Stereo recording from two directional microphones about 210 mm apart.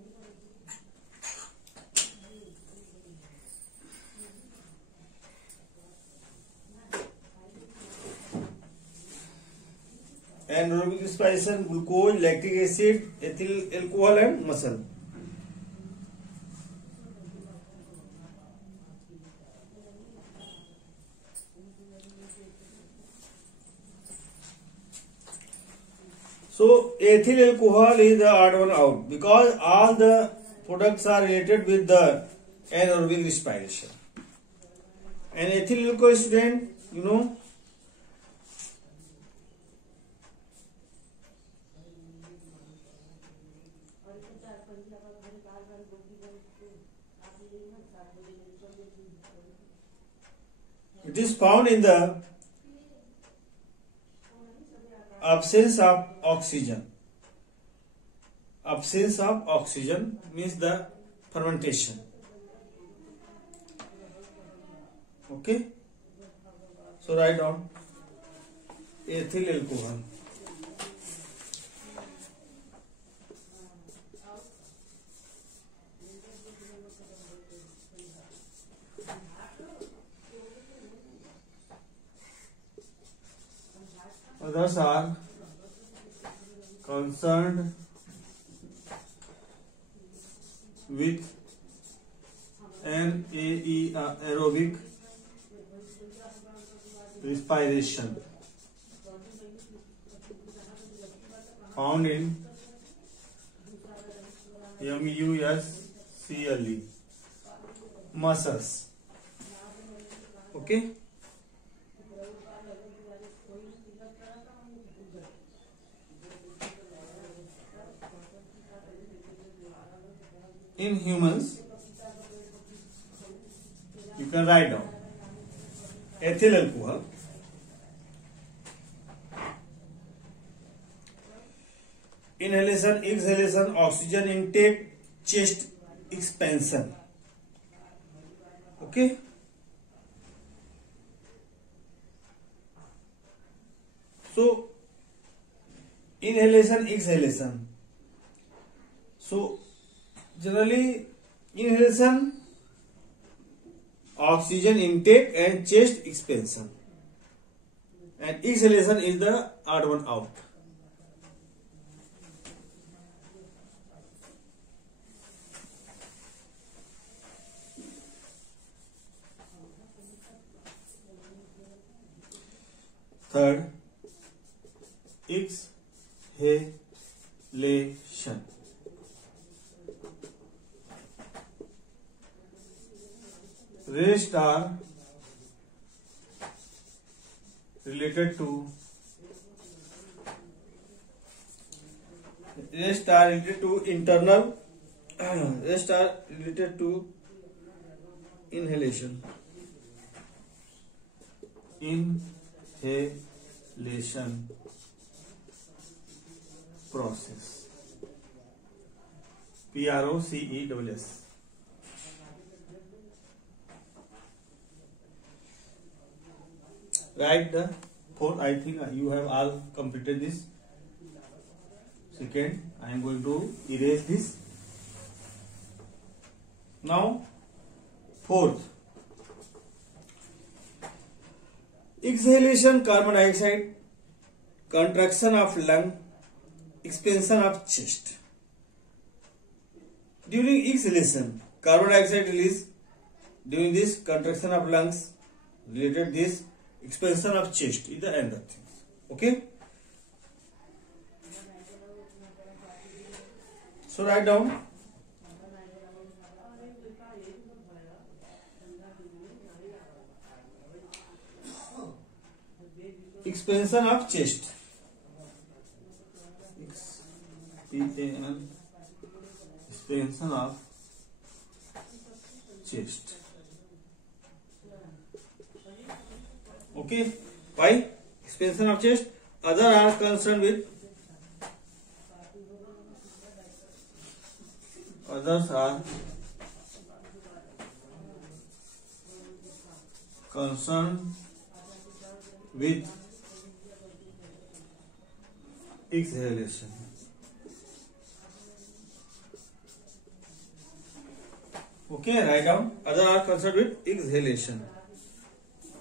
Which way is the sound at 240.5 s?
30° left (ahead or behind).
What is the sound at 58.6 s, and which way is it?
Speech, 30° left (ahead or behind).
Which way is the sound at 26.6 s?
25° left (ahead or behind).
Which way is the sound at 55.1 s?
30° left (ahead or behind).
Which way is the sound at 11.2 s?
30° left (ahead or behind).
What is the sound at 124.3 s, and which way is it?
A man's voice, 25° left (ahead or behind).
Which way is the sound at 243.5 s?
30° left (ahead or behind).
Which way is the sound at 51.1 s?
30° left (ahead or behind).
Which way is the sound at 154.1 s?
25° left (ahead or behind).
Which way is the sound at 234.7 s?
35° left (ahead or behind).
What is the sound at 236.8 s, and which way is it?
Speech, 35° left (ahead or behind).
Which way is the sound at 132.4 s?
35° left (ahead or behind).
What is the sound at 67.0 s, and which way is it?
A man's voice, 25° left (ahead or behind).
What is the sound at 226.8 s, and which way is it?
Speech, 30° left (ahead or behind).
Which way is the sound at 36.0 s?
30° left (ahead or behind).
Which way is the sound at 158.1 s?
25° left (ahead or behind).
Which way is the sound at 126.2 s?
30° left (ahead or behind).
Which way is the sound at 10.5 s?
30° left (ahead or behind).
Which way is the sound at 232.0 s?
25° left (ahead or behind).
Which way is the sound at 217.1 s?
30° left (ahead or behind).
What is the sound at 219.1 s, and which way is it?
A man's voice, 30° left (ahead or behind).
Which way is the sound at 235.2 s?
30° left (ahead or behind).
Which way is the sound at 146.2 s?
25° left (ahead or behind).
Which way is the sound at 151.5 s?
30° left (ahead or behind).